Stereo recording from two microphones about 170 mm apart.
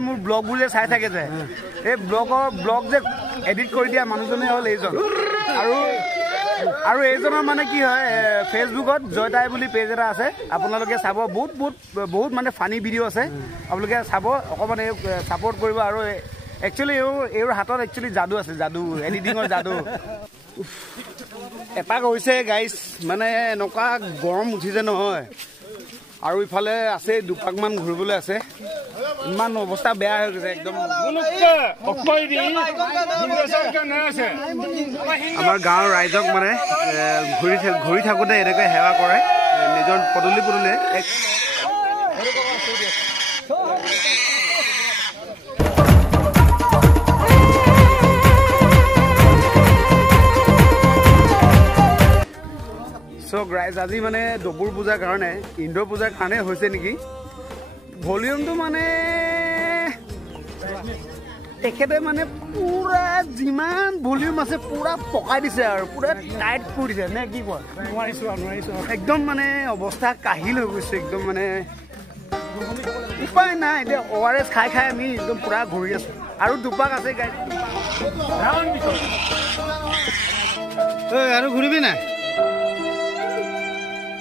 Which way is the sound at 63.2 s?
5° right (ahead or behind).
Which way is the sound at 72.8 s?
5° left (ahead or behind).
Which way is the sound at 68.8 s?
Centre (ahead or behind).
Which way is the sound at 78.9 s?
40° right (ahead or behind).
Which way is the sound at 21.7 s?
5° left (ahead or behind).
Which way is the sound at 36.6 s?
15° right (ahead or behind).